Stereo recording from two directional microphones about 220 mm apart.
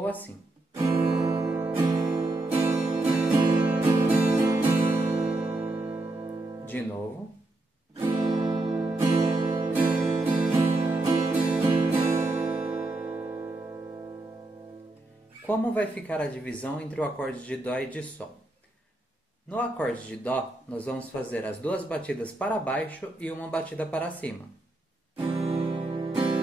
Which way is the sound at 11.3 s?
10° right (ahead or behind).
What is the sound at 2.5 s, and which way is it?
Music, 25° right (ahead or behind).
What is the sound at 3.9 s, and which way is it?
Music, 15° right (ahead or behind).